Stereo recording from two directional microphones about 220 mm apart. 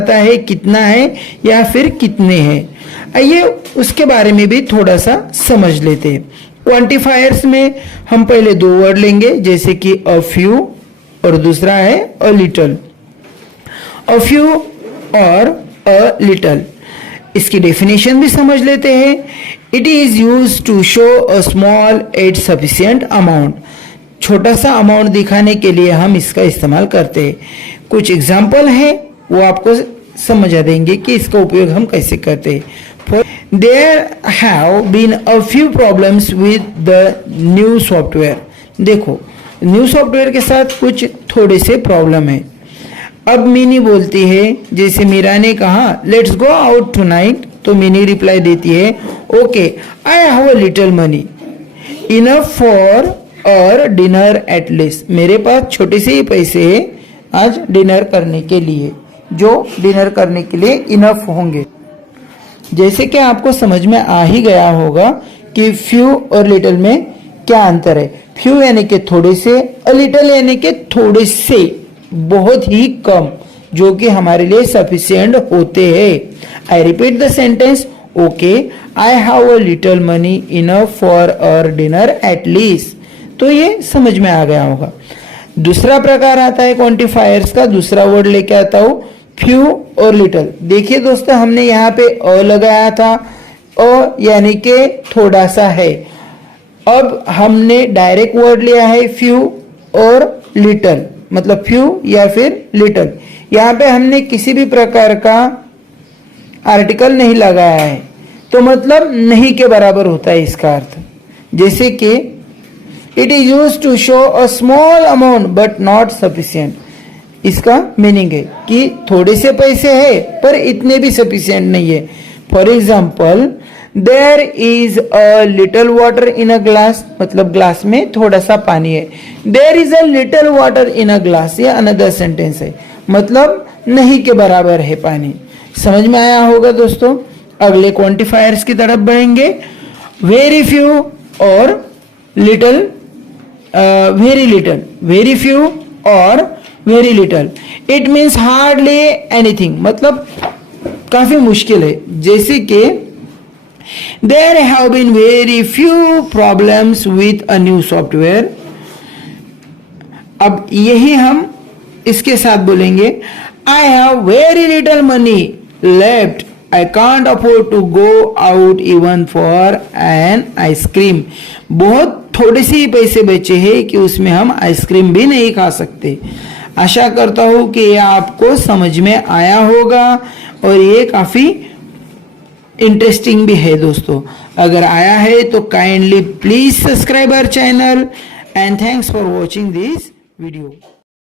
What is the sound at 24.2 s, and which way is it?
Speech, 40° left (ahead or behind).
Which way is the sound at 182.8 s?
30° left (ahead or behind).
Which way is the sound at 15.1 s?
45° left (ahead or behind).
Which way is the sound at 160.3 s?
35° left (ahead or behind).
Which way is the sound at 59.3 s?
10° left (ahead or behind).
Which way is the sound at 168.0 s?
35° left (ahead or behind).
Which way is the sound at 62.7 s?
20° left (ahead or behind).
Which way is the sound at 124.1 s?
10° left (ahead or behind).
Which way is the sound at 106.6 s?
15° left (ahead or behind).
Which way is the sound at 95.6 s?
20° left (ahead or behind).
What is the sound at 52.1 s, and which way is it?
A man's voice, 35° left (ahead or behind).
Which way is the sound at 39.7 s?
35° left (ahead or behind).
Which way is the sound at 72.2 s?
20° left (ahead or behind).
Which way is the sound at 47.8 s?
40° left (ahead or behind).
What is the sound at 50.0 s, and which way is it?
A man's voice, 35° left (ahead or behind).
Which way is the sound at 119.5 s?
20° left (ahead or behind).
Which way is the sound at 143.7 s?
30° left (ahead or behind).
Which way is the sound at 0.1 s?
35° left (ahead or behind).